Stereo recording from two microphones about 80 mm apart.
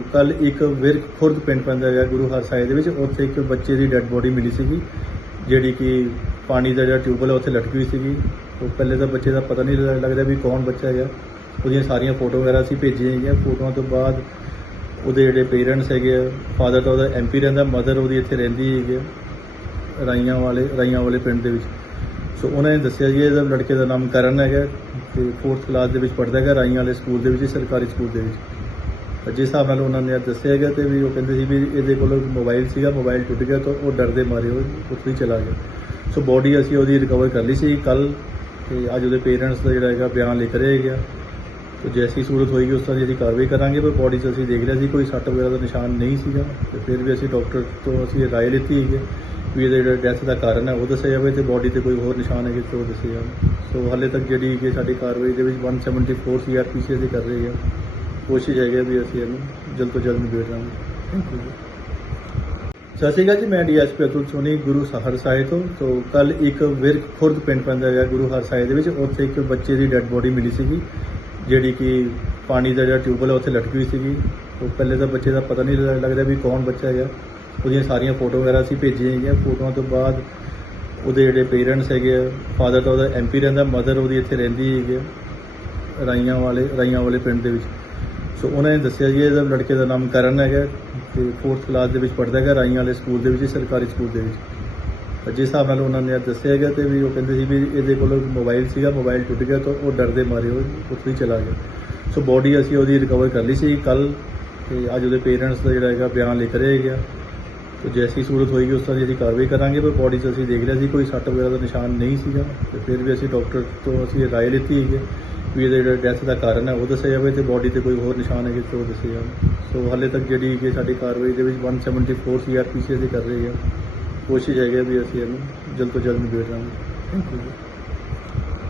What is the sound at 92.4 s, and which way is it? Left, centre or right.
Speech, right.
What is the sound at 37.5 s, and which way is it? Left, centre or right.
A man's voice, right.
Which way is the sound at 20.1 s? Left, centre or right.
Right.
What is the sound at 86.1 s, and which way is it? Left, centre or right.
Speech, right.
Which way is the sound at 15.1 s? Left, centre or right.
Right.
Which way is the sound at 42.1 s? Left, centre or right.
Right.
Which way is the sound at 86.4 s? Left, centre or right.
Right.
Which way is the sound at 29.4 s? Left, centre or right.
Right.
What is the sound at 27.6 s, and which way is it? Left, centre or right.
Speech, centre.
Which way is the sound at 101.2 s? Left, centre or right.
Right.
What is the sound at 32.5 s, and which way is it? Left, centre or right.
A man's voice, right.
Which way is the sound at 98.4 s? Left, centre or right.
Right.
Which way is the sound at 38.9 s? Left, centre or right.
Right.